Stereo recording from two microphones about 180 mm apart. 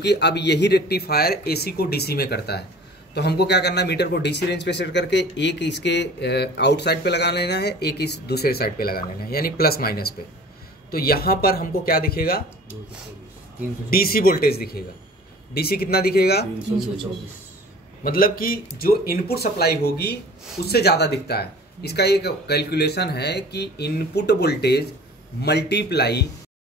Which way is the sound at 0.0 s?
70° left (ahead or behind).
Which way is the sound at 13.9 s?
55° left (ahead or behind).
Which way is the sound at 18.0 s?
55° left (ahead or behind).